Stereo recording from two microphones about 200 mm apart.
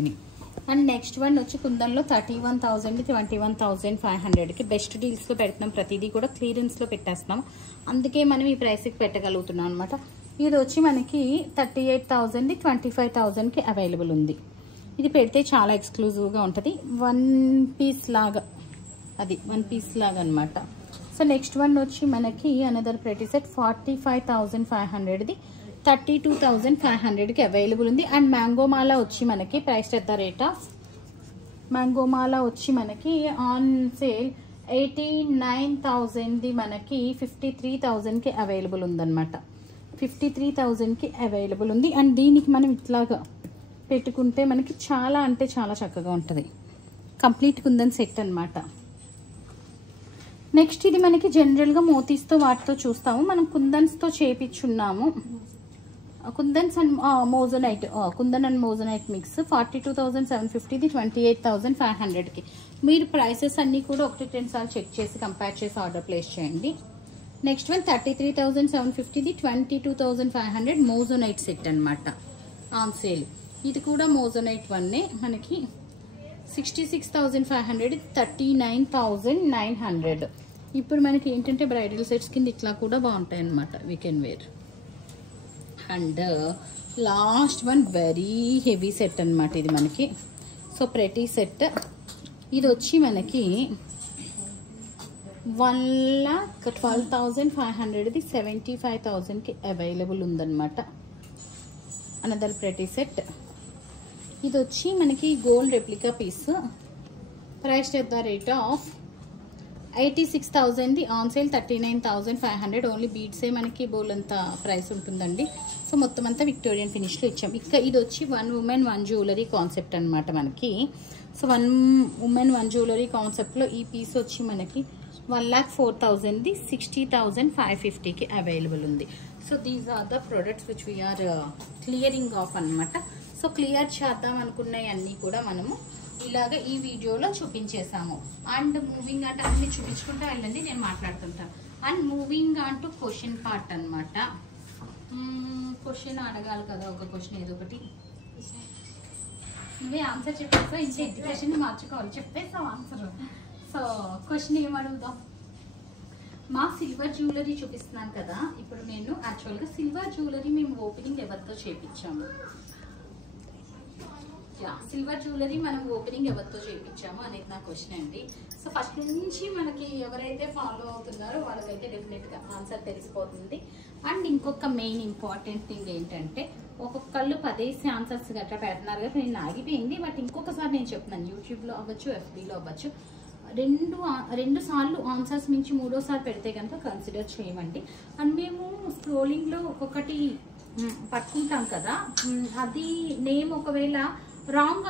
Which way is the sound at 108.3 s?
20° left (ahead or behind).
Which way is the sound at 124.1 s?
20° left (ahead or behind).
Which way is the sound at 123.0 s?
70° left (ahead or behind).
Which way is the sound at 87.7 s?
20° left (ahead or behind).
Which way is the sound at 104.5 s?
15° left (ahead or behind).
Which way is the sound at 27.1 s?
20° left (ahead or behind).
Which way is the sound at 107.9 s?
20° left (ahead or behind).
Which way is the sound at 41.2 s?
15° left (ahead or behind).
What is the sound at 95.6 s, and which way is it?
A woman's voice, 20° left (ahead or behind).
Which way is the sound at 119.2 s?
20° left (ahead or behind).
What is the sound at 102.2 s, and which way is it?
A woman's voice, 20° left (ahead or behind).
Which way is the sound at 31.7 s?
15° left (ahead or behind).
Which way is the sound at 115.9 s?
20° left (ahead or behind).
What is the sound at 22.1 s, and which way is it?
A woman's voice, 20° left (ahead or behind).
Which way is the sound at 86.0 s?
25° left (ahead or behind).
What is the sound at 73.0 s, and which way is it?
A woman's voice, 25° left (ahead or behind).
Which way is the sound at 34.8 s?
15° left (ahead or behind).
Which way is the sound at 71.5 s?
55° left (ahead or behind).